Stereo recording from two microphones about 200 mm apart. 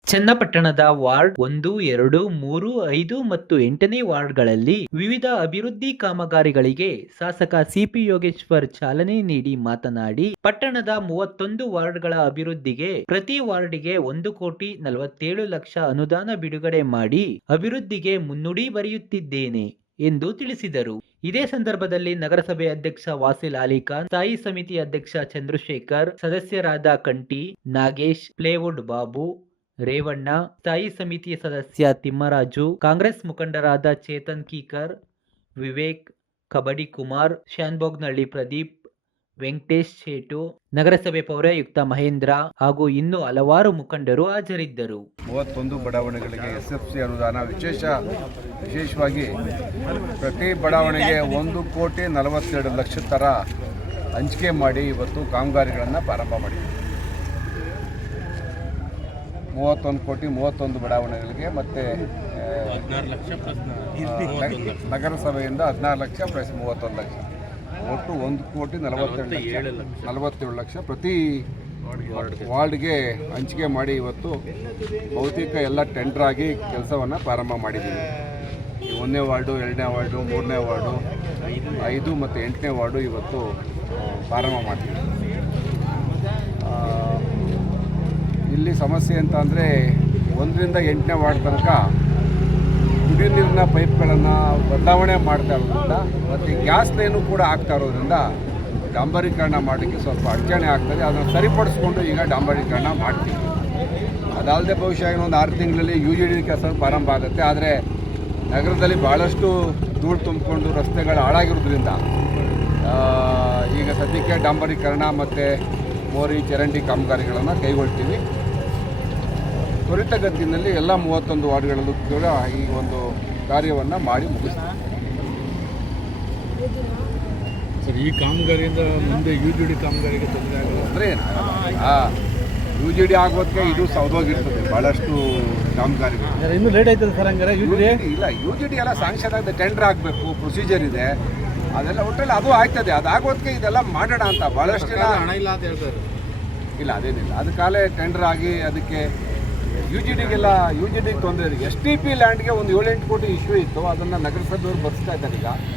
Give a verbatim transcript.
ಚನ್ನಪಟ್ಟಣದ ward ಒಂದು, ಎರಡು, ಮೂರು, ಐದು ಮತ್ತು ಎಂಟನೇ ವಾರ್ಡ್ಗಳಲ್ಲಿ ವಿವಿಧ ಅಭಿವೃದ್ಧಿ ಕಾಮಗಾರಿಗಳಿಗೆ ಶಾಸಕ ಸಿಪಿ ಯೋಗೇಶ್ವರ್ ಚಾಲನೆ ನೀಡಿ ಮಾತನಾಡಿ, ಪಟ್ಟಣದ ಮೂವತ್ತೊಂದು ವಾರ್ಡ್ಗಳ ಅಭಿವೃದ್ಧಿಗೆ ಪ್ರತಿ ವಾರ್ಡ್ಗೆ ಒಂದು ಕೋಟಿ ನಲವತ್ತೇಳು ಲಕ್ಷ ಅನುದಾನ ಬಿಡುಗಡೆ ಮಾಡಿ ಅಭಿವೃದ್ಧಿಗೆ ಮುನ್ನುಡಿ ಬರೆಯುತ್ತಿದ್ದೇನೆ ಎಂದು ತಿಳಿಸಿದರು. ಇದೇ ಸಂದರ್ಭದಲ್ಲಿ ನಗರಸಭೆ ಅಧ್ಯಕ್ಷ ವಾಸಿಲ್ ಅಲಿಖಾನ್, ಸ್ಥಾಯಿ ಸಮಿತಿ ಅಧ್ಯಕ್ಷ ಚಂದ್ರಶೇಖರ್, ಸದಸ್ಯರಾದ ಕಂಟಿ, ನಾಗೇಶ್, ಪ್ಲೇವುಡ್ ಬಾಬು, ರೇವಣ್ಣ, ಸ್ಥಾಯಿ ಸಮಿತಿ ಸದಸ್ಯ ತಿಮ್ಮರಾಜು, ಕಾಂಗ್ರೆಸ್ ಮುಖಂಡರಾದ ಚೇತನ್ ಕೀಕರ್, ವಿವೇಕ್, ಕಬಡ್ಡಿ ಕುಮಾರ್, ಶಾನ್ಭೋಗ್ನಹಳ್ಳಿ ಪ್ರದೀಪ್, ವೆಂಕಟೇಶ್ ಶೇಟು, ನಗರಸಭೆ ಪೌರಾಯುಕ್ತ ಮಹೇಂದ್ರ ಹಾಗೂ ಇನ್ನೂ ಹಲವಾರು ಮುಖಂಡರು ಹಾಜರಿದ್ದರು. ಮೂವತ್ತೊಂದು ಬಡಾವಣೆಗಳಿಗೆ ಎಸ್ ಎಫ್ ಸಿ ಅನುದಾನ ವಿಶೇಷ ವಿಶೇಷವಾಗಿ ಪ್ರತಿ ಬಡಾವಣೆಗೆ ಒಂದು ಕೋಟಿ ನಲವತ್ತೆರಡು ಲಕ್ಷ ತರ ಹಂಚಿಕೆ ಮಾಡಿ ಇವತ್ತು ಕಾಮಗಾರಿಗಳನ್ನು ಪ್ರಾರಂಭ ಮಾಡಿದ್ದೀವಿ. ಮೂವತ್ತೊಂದು ಕೋಟಿ ಮೂವತ್ತೊಂದು ಬಡಾವಣೆಗಳಿಗೆ ಮತ್ತು ನಗರಸಭೆಯಿಂದ ಹದಿನಾರು ಲಕ್ಷ ಪ್ಲಸ್ ಮೂವತ್ತೊಂದು ಲಕ್ಷ ಒಟ್ಟು ಒಂದು ಕೋಟಿ ನಲವತ್ತೆರಡು ಲಕ್ಷ ನಲವತ್ತೇಳು ಲಕ್ಷ ಪ್ರತಿ ವಾರ್ಡ್ಗೆ ಹಂಚಿಕೆ ಮಾಡಿ ಇವತ್ತು ಬಹುತೇಕ ಎಲ್ಲ ಟೆಂಡರ್ ಆಗಿ ಕೆಲಸವನ್ನು ಪ್ರಾರಂಭ ಮಾಡಿದ್ದೀವಿ. ಒಂದನೇ ವಾರ್ಡು, ಎರಡನೇ ವಾರ್ಡು, ಮೂರನೇ ವಾರ್ಡು, ಐದು ಮತ್ತು ಎಂಟನೇ ವಾರ್ಡು ಇವತ್ತು ಪ್ರಾರಂಭ ಮಾಡ್ತೀವಿ. ಇಲ್ಲಿ ಸಮಸ್ಯೆ ಅಂತ ಅಂದರೆ ಒಂದರಿಂದ ಎಂಟನೇ ವಾರ್ಡ್ ತನಕ ಕುಡಿಯುವ ನೀರಿನ ಪೈಪ್ಗಳನ್ನು ಬದಲಾವಣೆ ಮಾಡ್ತಾ ಇರೋದ್ರಿಂದ ಮತ್ತು ಗ್ಯಾಸ್ ಲೈನು ಕೂಡ ಆಗ್ತಾ ಇರೋದ್ರಿಂದ ಡಾಂಬರೀಕರಣ ಮಾಡಲಿಕ್ಕೆ ಸ್ವಲ್ಪ ಅಡಚಣೆ ಆಗ್ತದೆ. ಅದನ್ನು ಸರಿಪಡಿಸ್ಕೊಂಡು ಈಗ ಡಾಂಬರೀಕರಣ ಮಾಡ್ತೀವಿ. ಅದಲ್ಲದೆ ಬಹುಶಃ ಇನ್ನೊಂದು ಆರು ತಿಂಗಳಲ್ಲಿ ಯು ಜಿ ಡಿ ಕೆಲಸ ಪ್ರಾರಂಭ ಆಗುತ್ತೆ. ಆದರೆ ನಗರದಲ್ಲಿ ಭಾಳಷ್ಟು ಧೂಳು ತುಂಬಿಕೊಂಡು ರಸ್ತೆಗಳು ಹಾಳಾಗಿರೋದ್ರಿಂದ ಈಗ ಸದ್ಯಕ್ಕೆ ಡಾಂಬರೀಕರಣ ಮತ್ತು ಮೋರಿ ಚರಂಡಿ ಕಾಮಗಾರಿಗಳನ್ನು ಕೈಗೊಳ್ತೀವಿ. ತ್ವರಿತಗತಿಯಲ್ಲಿ ಎಲ್ಲ ಮೂವತ್ತೊಂದು ವಾರ್ಡ್ಗಳಲ್ಲೂ ಕೂಡ ಈ ಒಂದು ಕಾರ್ಯವನ್ನು ಮಾಡಿ ಮುಗಿಸ್ತೀವಿ. ಸರ್, ಈ ಕಾಮಗಾರಿಯಿಂದ ಮುಂದೆ ಯು ಜಿ ಡಿ ಕಾಮಗಾರಿಗೆ ತೊಂದರೆ ಆಗಲ್ಲ ಅಂದರೆ ಯು ಜಿ ಡಿ ಆಗೋದಕ್ಕೆ ಇದು ಸೌದೋಗಿರ್ತದೆ ಭಾಳಷ್ಟು ಕಾಮಗಾರಿಗಳು. ಇನ್ನೂ ಲೇಟ್ ಆಯ್ತದೆ ಸರ್ ಹಂಗಾರೆ? ಯು ಜಿ ಡಿ ಇಲ್ಲ, ಯು ಜಿ ಡಿ ಎಲ್ಲ ಸ್ಯಾಂಕ್ಷನ್ ಆಗಿದೆ, ಟೆಂಡರ್ ಆಗಬೇಕು, ಪ್ರೊಸೀಜರ್ ಇದೆ, ಅದೆಲ್ಲ ಒಟ್ಟಲ್ಲಿ ಅದು ಆಗ್ತದೆ. ಅದಾಗೋದಕ್ಕೆ ಇದೆಲ್ಲ ಮಾಡೋಣ ಅಂತ ಭಾಳಷ್ಟು ಜನ ಹಣ ಇಲ್ಲ ಅಂತ ಹೇಳ್ತಾರೆ. ಇಲ್ಲ, ಅದೇನಿಲ್ಲ, ಅದು ಕಾಲೇ ಟೆಂಡರ್ ಆಗಿ ಅದಕ್ಕೆ U G ಡಿಗೆಲ್ಲ U G D ತೊಂದರೆ. ಎಸ್ ಟಿ ಪಿ ಲ್ಯಾಂಡ್ಗೆ ಒಂದು ಏಳೆಂಟು ಕೋಟಿ ಇಶ್ಯೂ ಇತ್ತು, ಅದನ್ನು ನಗರಸಭೆಯವರು ಬರ್ಸ್ತಾ ಇದ್ದಾರೆ ಈಗ.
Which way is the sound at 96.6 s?
5° left (ahead or behind).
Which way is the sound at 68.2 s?
5° left (ahead or behind).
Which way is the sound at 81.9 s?
10° left (ahead or behind).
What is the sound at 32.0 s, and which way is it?
Speech, 75° right (ahead or behind).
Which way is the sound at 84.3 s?
10° left (ahead or behind).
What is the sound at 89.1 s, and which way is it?
Speech, 10° left (ahead or behind).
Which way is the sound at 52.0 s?
5° left (ahead or behind).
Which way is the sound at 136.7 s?
25° right (ahead or behind).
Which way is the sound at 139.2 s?
5° left (ahead or behind).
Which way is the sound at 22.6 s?
75° right (ahead or behind).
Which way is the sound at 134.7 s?
Centre (ahead or behind).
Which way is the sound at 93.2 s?
10° left (ahead or behind).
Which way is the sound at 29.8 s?
75° right (ahead or behind).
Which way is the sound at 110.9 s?
5° left (ahead or behind).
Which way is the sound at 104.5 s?
5° left (ahead or behind).